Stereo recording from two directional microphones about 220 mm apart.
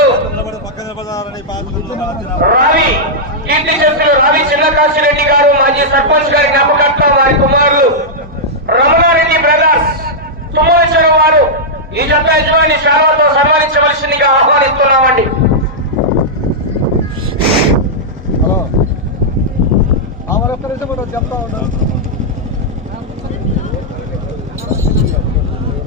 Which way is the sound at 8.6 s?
45° right (ahead or behind).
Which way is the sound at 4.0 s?
40° right (ahead or behind).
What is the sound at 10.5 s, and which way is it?
A man's voice, 45° right (ahead or behind).